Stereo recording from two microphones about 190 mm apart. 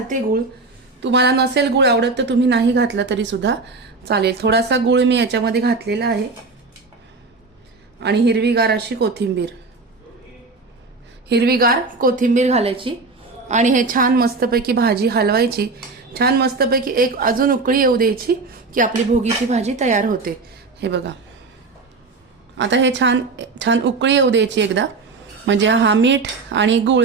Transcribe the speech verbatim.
घालते गुळ. तुम्हाला नसेल गुळ आवडत तर तुम्ही नाही घातला तरी सुद्धा चालेल. थोडासा गुळ मी याच्यामध्ये घातलेला आहे आणि हिरवीगार अशी कोथिंबीर, हिरवीगार कोथिंबीर घालायची आणि हे छान मस्तपैकी भाजी हलवायची. छान मस्तपैकी एक अजून उकळी येऊ द्यायची की आपली भोगीची भाजी तयार होते. हे बघा, आता हे छान छान उकळी येऊ द्यायची एकदा, म्हणजे हा मीठ आणि गूळ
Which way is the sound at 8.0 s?
60° right (ahead or behind).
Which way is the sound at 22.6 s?
70° right (ahead or behind).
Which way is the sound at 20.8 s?
65° right (ahead or behind).